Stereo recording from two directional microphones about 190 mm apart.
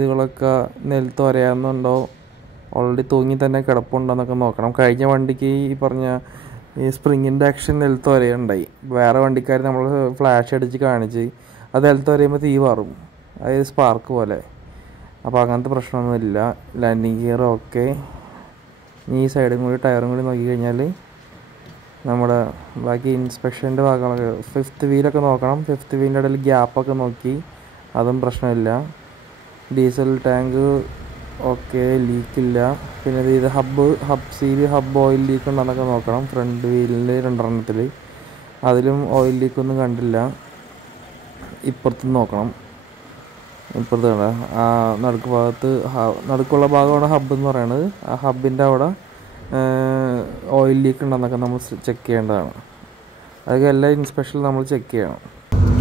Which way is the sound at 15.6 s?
25° right (ahead or behind).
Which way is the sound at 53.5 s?
20° right (ahead or behind).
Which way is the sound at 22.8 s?
25° right (ahead or behind).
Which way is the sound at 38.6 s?
25° right (ahead or behind).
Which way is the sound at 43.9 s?
25° right (ahead or behind).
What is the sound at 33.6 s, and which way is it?
Speech, 25° right (ahead or behind).